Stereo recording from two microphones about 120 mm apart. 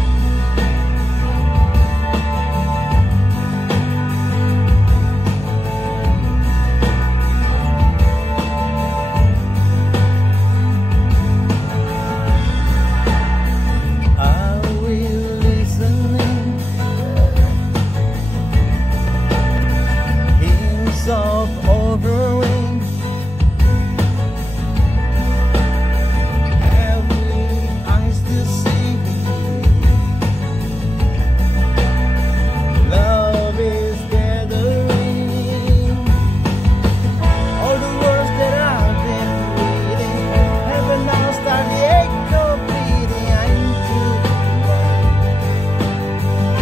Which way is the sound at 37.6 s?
15° left (ahead or behind).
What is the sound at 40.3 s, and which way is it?
Music, 20° left (ahead or behind).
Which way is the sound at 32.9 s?
15° left (ahead or behind).